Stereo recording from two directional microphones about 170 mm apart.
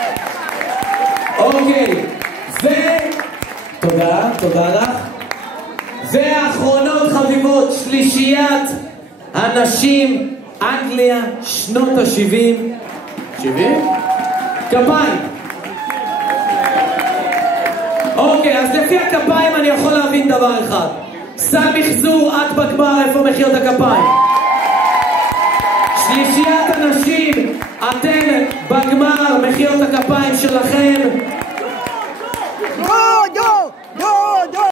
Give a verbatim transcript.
אוקיי, ו... תודה, תודה לך. ואחרונות חביבות, שלישיית הנשים, אנגליה, שנות ה-שבעים. שבעים? כפיים. אוקיי, אז לפי הכפיים אני יכול להבין דבר אחד. סל מחזור, את בגמר, איפה מחיאות הכפיים? שלישיית הנשים, אתם בגמר, מחיאות הכפיים שלכם.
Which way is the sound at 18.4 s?
10° left (ahead or behind).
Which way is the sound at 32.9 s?
20° left (ahead or behind).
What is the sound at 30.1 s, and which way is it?
Speech, 10° left (ahead or behind).